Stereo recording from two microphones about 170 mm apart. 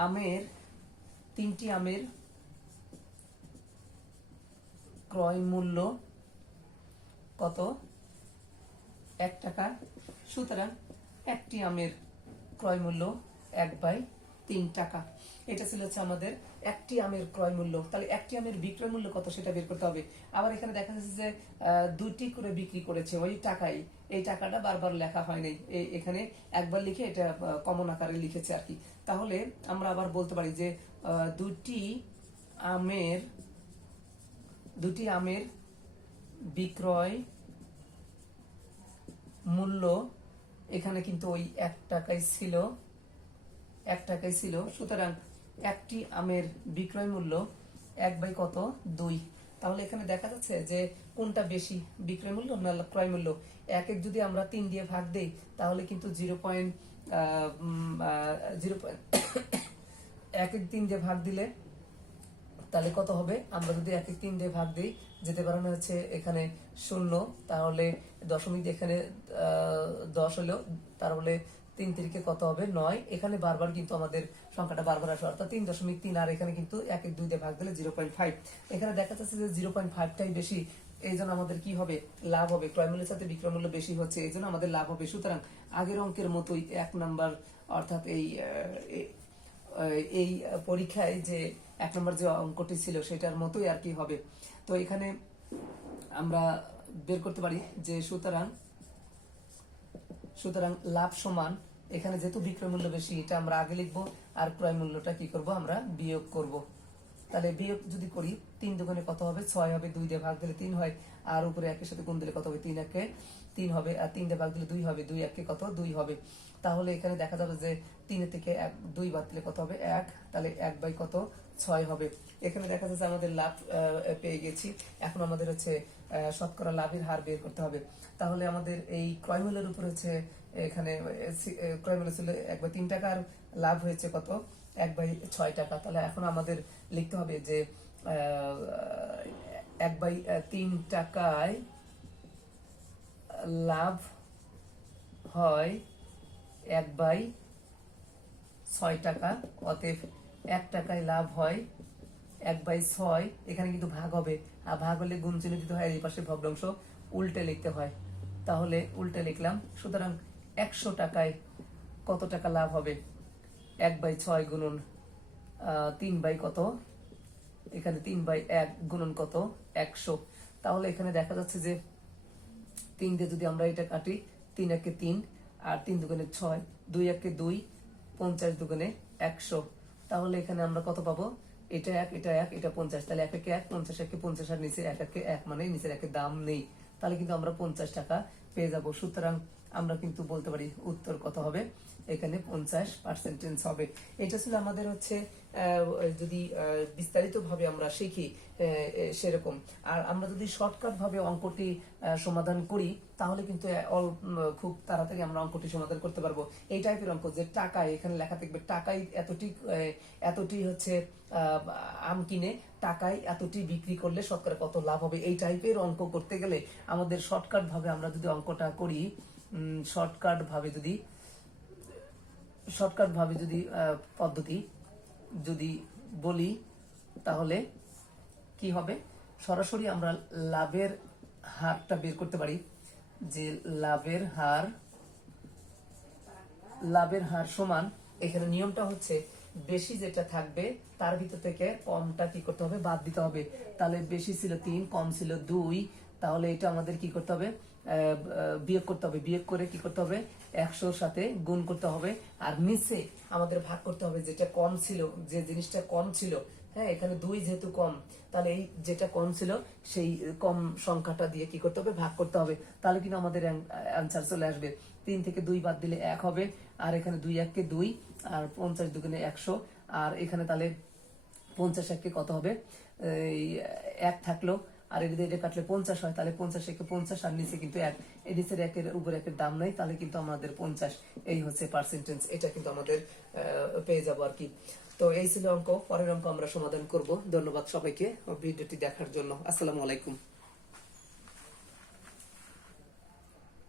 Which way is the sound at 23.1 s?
35° left (ahead or behind).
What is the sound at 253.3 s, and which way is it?
Speech, 25° left (ahead or behind).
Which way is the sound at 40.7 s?
20° left (ahead or behind).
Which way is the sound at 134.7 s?
25° left (ahead or behind).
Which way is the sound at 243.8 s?
5° left (ahead or behind).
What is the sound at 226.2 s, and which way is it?
Speech, 10° left (ahead or behind).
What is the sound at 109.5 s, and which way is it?
Speech, 35° left (ahead or behind).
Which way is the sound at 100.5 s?
25° left (ahead or behind).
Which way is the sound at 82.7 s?
40° left (ahead or behind).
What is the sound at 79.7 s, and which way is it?
Speech, 20° left (ahead or behind).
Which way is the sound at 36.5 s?
25° left (ahead or behind).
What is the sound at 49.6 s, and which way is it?
Speech, 35° left (ahead or behind).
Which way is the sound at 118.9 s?
25° left (ahead or behind).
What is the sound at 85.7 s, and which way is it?
Speech, 30° left (ahead or behind).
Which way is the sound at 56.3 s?
25° left (ahead or behind).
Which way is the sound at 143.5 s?
15° left (ahead or behind).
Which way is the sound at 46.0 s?
25° left (ahead or behind).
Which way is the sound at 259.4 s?
15° left (ahead or behind).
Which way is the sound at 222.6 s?
10° left (ahead or behind).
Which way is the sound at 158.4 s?
10° left (ahead or behind).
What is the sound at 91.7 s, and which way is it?
Speech, 30° left (ahead or behind).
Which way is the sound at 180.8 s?
Centre (ahead or behind).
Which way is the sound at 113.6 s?
30° left (ahead or behind).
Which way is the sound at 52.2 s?
35° left (ahead or behind).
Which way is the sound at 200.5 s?
20° left (ahead or behind).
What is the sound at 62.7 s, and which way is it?
Speech, 15° left (ahead or behind).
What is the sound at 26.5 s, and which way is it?
Speech, 35° left (ahead or behind).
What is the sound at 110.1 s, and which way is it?
Speech, 25° left (ahead or behind).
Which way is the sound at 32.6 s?
30° left (ahead or behind).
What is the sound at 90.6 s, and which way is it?
Speech, 40° left (ahead or behind).